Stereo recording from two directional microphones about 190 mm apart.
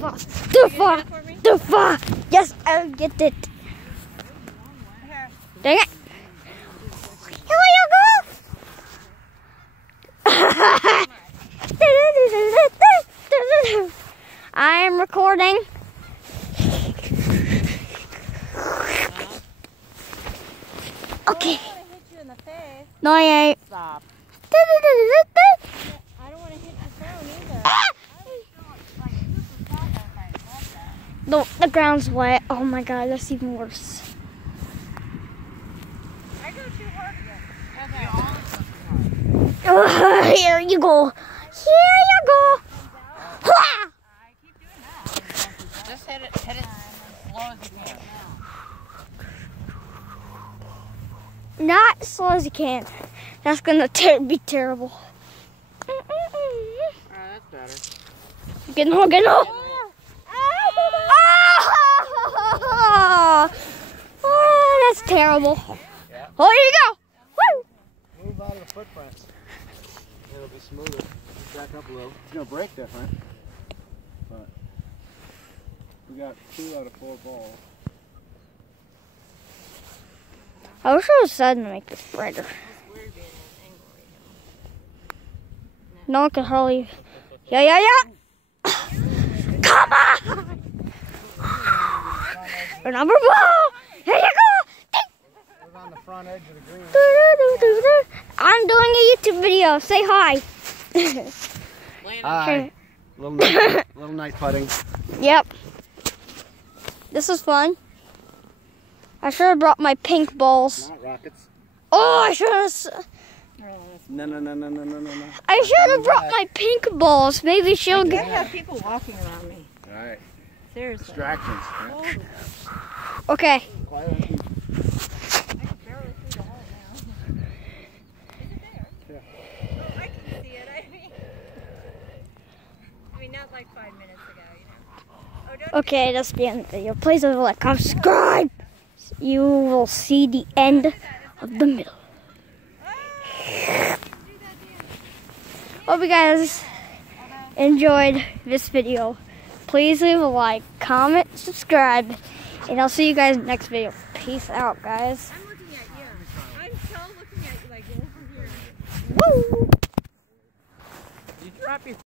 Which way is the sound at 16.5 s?
Centre (ahead or behind).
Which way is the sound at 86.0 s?
5° right (ahead or behind).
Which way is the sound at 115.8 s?
15° right (ahead or behind).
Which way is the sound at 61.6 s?
15° right (ahead or behind).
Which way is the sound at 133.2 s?
60° left (ahead or behind).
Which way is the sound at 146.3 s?
20° right (ahead or behind).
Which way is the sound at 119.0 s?
20° left (ahead or behind).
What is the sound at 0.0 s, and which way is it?
Speech, centre (ahead or behind).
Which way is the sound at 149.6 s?
5° right (ahead or behind).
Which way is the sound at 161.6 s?
60° right (ahead or behind).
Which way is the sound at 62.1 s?
25° right (ahead or behind).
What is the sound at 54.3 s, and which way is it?
Speech, 10° right (ahead or behind).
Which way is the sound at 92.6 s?
Centre (ahead or behind).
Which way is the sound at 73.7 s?
30° right (ahead or behind).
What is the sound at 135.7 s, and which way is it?
Speech, centre (ahead or behind).